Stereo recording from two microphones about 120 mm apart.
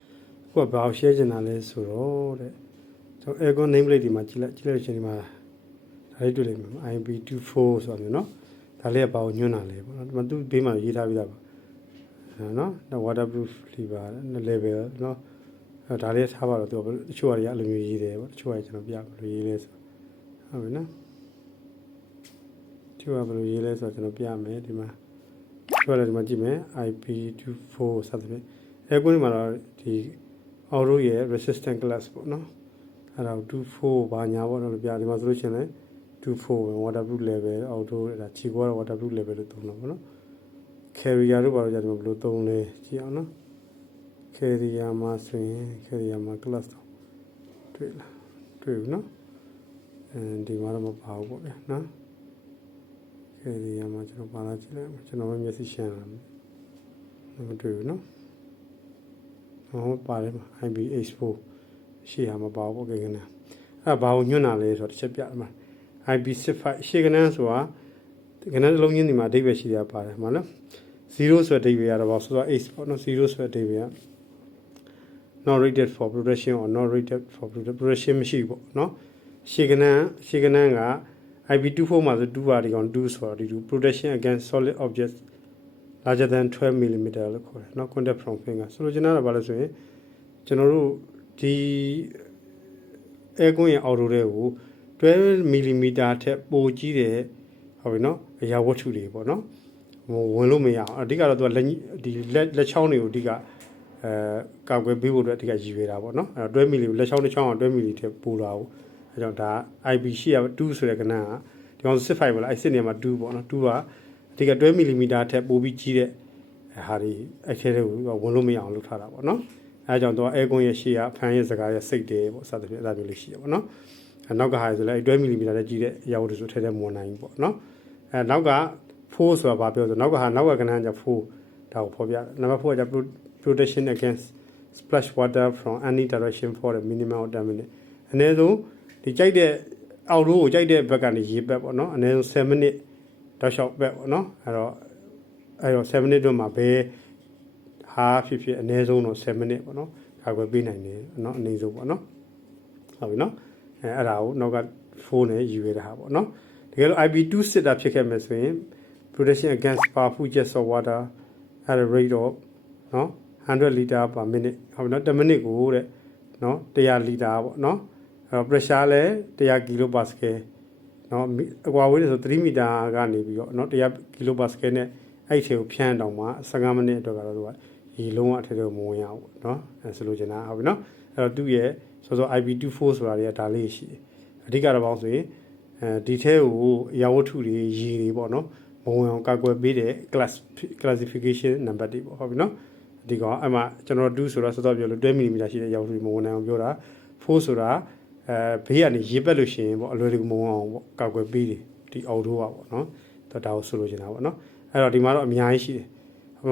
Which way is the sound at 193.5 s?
Centre (ahead or behind).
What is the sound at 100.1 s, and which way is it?
Speech, 5° left (ahead or behind).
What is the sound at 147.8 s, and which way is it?
Speech, 20° left (ahead or behind).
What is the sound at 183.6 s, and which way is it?
Speech, 15° left (ahead or behind).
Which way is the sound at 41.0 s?
20° left (ahead or behind).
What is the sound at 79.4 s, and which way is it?
A man's voice, 15° left (ahead or behind).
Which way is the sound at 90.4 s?
10° left (ahead or behind).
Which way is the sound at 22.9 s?
15° left (ahead or behind).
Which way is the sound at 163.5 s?
20° left (ahead or behind).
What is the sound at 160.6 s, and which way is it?
Speech, 20° left (ahead or behind).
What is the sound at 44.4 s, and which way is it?
Speech, 25° left (ahead or behind).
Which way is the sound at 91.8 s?
10° left (ahead or behind).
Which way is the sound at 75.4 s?
5° left (ahead or behind).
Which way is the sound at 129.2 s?
20° left (ahead or behind).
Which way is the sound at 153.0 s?
15° left (ahead or behind).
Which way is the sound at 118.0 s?
5° left (ahead or behind).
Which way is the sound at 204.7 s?
15° left (ahead or behind).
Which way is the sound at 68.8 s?
10° left (ahead or behind).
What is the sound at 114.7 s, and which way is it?
Speech, 10° left (ahead or behind).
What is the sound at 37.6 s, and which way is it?
Speech, 15° left (ahead or behind).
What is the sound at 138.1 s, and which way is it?
Speech, 15° left (ahead or behind).